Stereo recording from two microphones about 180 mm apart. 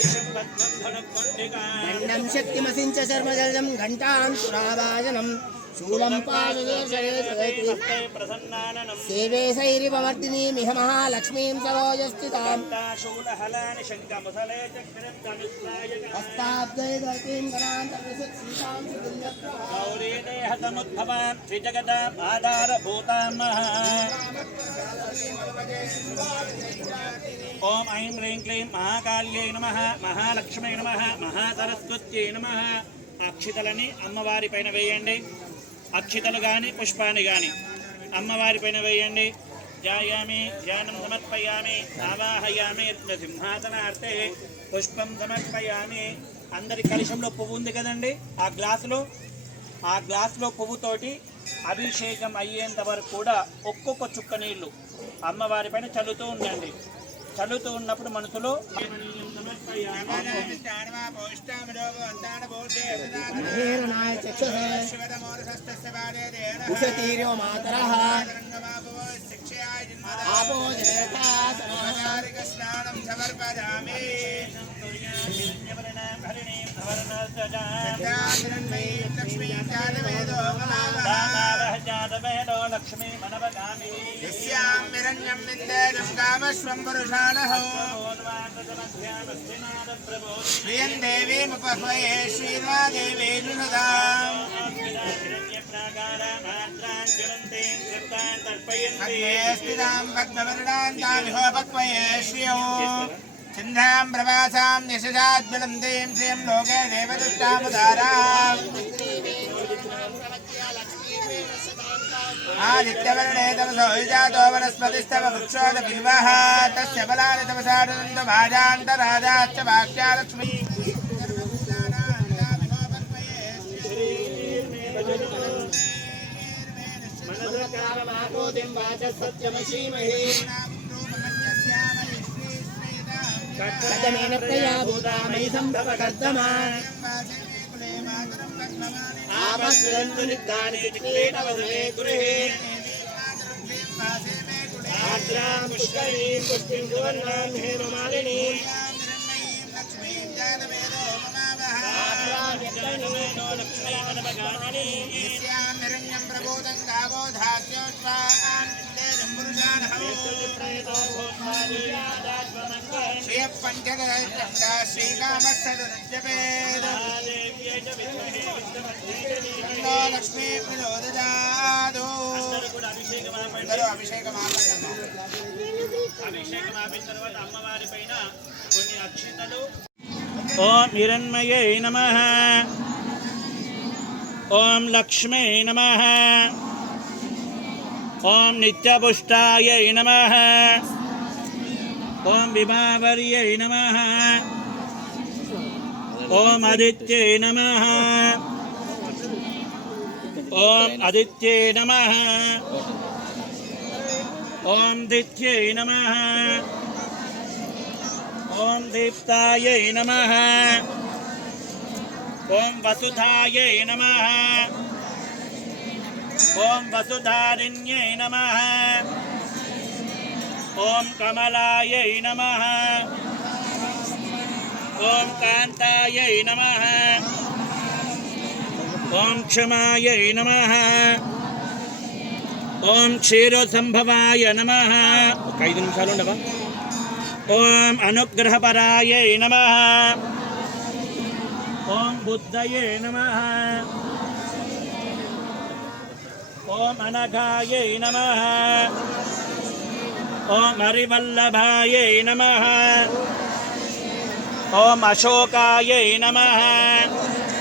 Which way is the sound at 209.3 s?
65° left (ahead or behind).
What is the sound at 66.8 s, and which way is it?
A man's voice, 40° right (ahead or behind).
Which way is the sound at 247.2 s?
30° right (ahead or behind).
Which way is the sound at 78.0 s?
Centre (ahead or behind).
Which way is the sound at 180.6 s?
40° left (ahead or behind).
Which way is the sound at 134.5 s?
30° right (ahead or behind).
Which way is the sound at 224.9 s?
50° left (ahead or behind).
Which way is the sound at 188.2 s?
50° left (ahead or behind).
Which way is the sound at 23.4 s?
25° left (ahead or behind).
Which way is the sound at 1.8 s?
65° left (ahead or behind).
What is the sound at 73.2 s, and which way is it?
Speech, centre (ahead or behind).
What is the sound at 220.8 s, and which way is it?
Music, 35° left (ahead or behind).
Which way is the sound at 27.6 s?
45° left (ahead or behind).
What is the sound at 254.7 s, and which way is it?
Speech, 20° left (ahead or behind).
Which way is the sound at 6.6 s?
30° left (ahead or behind).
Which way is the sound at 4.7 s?
90° left.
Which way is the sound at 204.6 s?
65° left (ahead or behind).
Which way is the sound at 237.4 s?
60° left (ahead or behind).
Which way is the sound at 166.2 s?
25° right (ahead or behind).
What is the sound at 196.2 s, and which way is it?
Speech, 60° left (ahead or behind).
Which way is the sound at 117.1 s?
15° right (ahead or behind).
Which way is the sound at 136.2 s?
25° right (ahead or behind).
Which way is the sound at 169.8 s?
25° right (ahead or behind).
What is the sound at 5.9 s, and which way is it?
Speech, 35° left (ahead or behind).